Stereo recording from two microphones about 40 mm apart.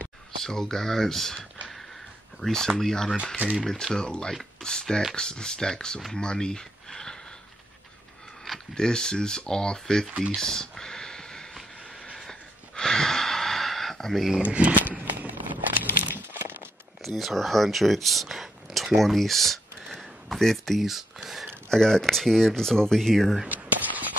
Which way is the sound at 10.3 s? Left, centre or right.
Centre.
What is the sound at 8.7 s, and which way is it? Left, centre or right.
Speech, centre.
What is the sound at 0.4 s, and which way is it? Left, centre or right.
Speech, centre.